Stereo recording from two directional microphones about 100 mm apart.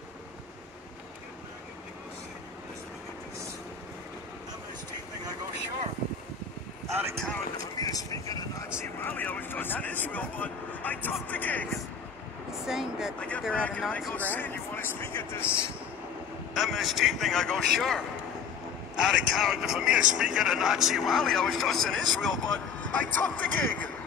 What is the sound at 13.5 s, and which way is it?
Speech, 15° left (ahead or behind).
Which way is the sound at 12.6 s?
5° right (ahead or behind).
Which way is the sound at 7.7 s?
40° left (ahead or behind).